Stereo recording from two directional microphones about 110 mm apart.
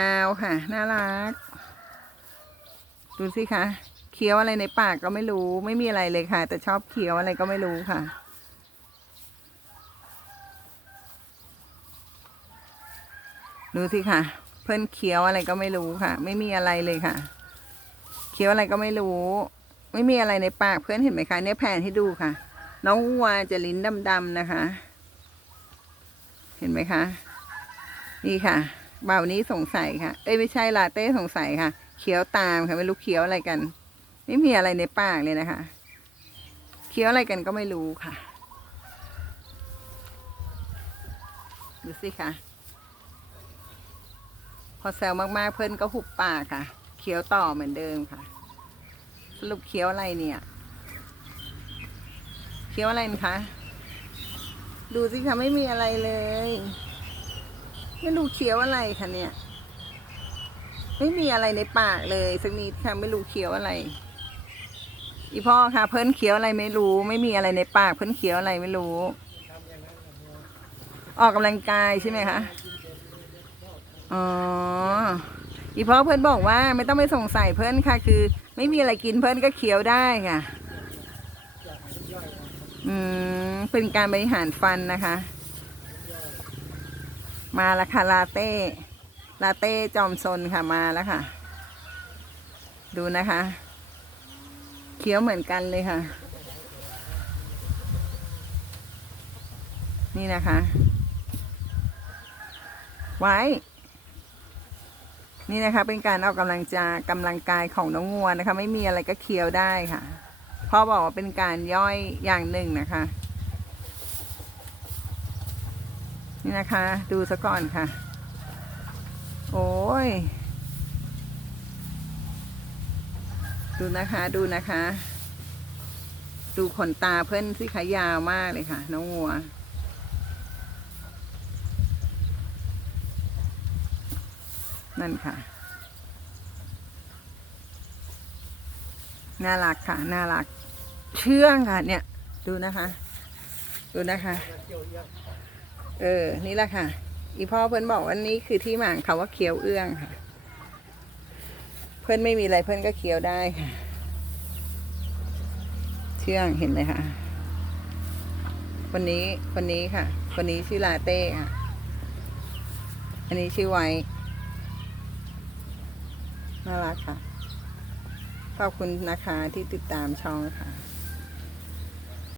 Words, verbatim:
ดาวค่ะน่ารักดูสิคะเคี้ยวอะไรในปากก็ไม่รู้ไม่มีอะไรเลยค่ะแต่ชอบเคี้ยวอะไรก็ไม่รู้ค่ะดูสิค่ะเพื่อนเคี้ยวอะไรก็ไม่รู้ค่ะไม่มีอะไรเลยค่ะเคี้ยวอะไรก็ไม่รู้ไม่มีอะไรในปากเพื่อนเห็นไหมคะเนี่ยแผ่นให้ดูค่ะน้องวัวจะลิ้นดำๆนะคะเห็นไหมคะนี่ค่ะบ่าวนี้สงสัยค่ะเอ้ยไม่ใช่ลาเต้สงสัยค่ะเคี้ยวตามค่ะไม่รู้เคี้ยวอะไรกันไม่มีอะไรในปากเลยนะคะเคี้ยวอะไรกันก็ไม่รู้ค่ะดูสิค่ะพอแซวมากๆเพื่อนก็หุบปากค่ะเคี้ยวต่อเหมือนเดิมค่ะสรุปเคี้ยวอะไรเนี่ยเคี้ยวอะไรนะคะดูสิค่ะไม่มีอะไรเลยไม่รู้เคี้ยวอะไรค่ะเนี่ยไม่มีอะไรในปากเลยสักนิดค่ะไม่รู้เคี้ยวอะไรอีพ่อค่ะเพิ่นเคี้ยวอะไรไม่รู้ไม่มีอะไรในปากเพิ่นเคี้ยวอะไรไม่รู้ออกกำลังกายใช่ไหมคะอ๋ออีพ่อเพิ่นบอกว่าไม่ต้องไปสงสัยเพิ่นค่ะคือไม่มีอะไรกินเพิ่นก็เคี้ยวได้ค่ะอืมเป็นการบริหารฟันนะคะมาแล้วค่ะลาเต้ลาเต้จอมซนค่ะมาแล้วค่ะดูนะคะเคี้ยวเหมือนกันเลยค่ะนี่นะคะไว้นี่นะคะเป็นการออกกำลังจะกำลังกายของน้องงัวนะคะไม่มีอะไรก็เคี้ยวได้ค่ะพ่อบอกว่าเป็นการย่อยอย่างหนึ่งนะคะนี่นะคะดูซะก่อนค่ะโอ้ยดูนะคะดูนะคะดูขนตาเพื่อนที่ขายาวมากเลยค่ะน้องงัวนั่นค่ะน่ารักค่ะน่ารักเชื่องค่ะเนี่ยดูนะคะดูนะคะเออนี่แหละค่ะอีพ่อเพื่อนบอกว่านี่คือที่มาของเขาว่าเคี้ยวเอื้องค่ะเพื่อนไม่มีอะไรเพื่อนก็เคี้ยวได้ค่ะเชื่องเห็นไหมคะคนนี้คนนี้ค่ะคนนี้ชื่อลาเต้ค่ะอันนี้ชื่อไว้น่ารักค่ะขอบคุณนะคะที่ติดตามช่องค่ะ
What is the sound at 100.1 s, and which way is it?
Speech, 15° right (ahead or behind).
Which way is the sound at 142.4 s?
35° left (ahead or behind).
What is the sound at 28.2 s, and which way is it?
Speech, 10° right (ahead or behind).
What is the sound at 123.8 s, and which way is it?
Speech, centre (ahead or behind).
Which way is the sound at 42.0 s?
10° right (ahead or behind).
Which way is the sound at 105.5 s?
20° right (ahead or behind).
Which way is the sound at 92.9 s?
15° right (ahead or behind).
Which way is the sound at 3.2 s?
15° right (ahead or behind).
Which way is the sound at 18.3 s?
20° right (ahead or behind).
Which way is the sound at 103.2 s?
25° right (ahead or behind).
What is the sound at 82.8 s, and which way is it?
Speech, centre (ahead or behind).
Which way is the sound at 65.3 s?
15° right (ahead or behind).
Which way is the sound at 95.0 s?
10° right (ahead or behind).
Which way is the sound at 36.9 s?
10° right (ahead or behind).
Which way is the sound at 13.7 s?
15° right (ahead or behind).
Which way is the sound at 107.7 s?
20° right (ahead or behind).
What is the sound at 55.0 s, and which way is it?
Speech, 25° right (ahead or behind).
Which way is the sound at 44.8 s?
5° right (ahead or behind).